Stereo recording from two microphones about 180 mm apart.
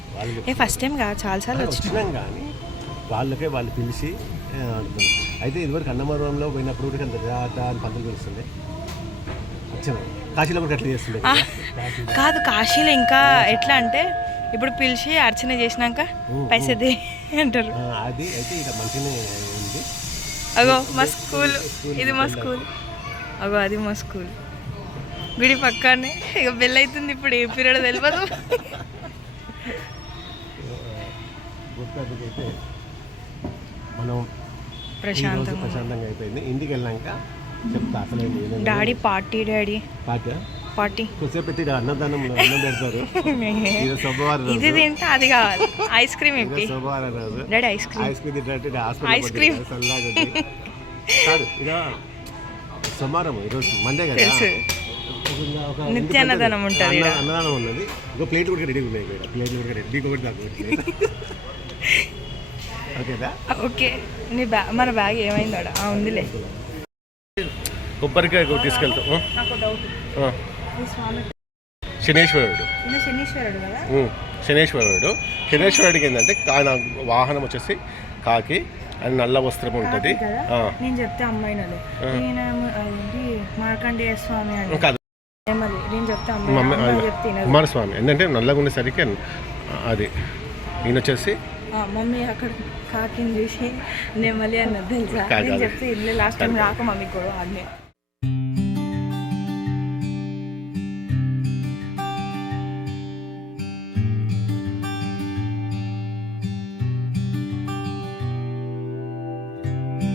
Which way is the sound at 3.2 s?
5° right (ahead or behind).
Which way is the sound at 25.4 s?
5° left (ahead or behind).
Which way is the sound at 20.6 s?
Centre (ahead or behind).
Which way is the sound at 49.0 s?
Centre (ahead or behind).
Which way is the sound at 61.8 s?
5° right (ahead or behind).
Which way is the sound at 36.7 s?
15° right (ahead or behind).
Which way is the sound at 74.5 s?
15° right (ahead or behind).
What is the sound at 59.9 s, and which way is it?
Speech, 80° right.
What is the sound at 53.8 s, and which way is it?
Speech, 20° right (ahead or behind).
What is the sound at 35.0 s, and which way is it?
Speech, centre (ahead or behind).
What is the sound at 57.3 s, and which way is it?
Speech, 15° right (ahead or behind).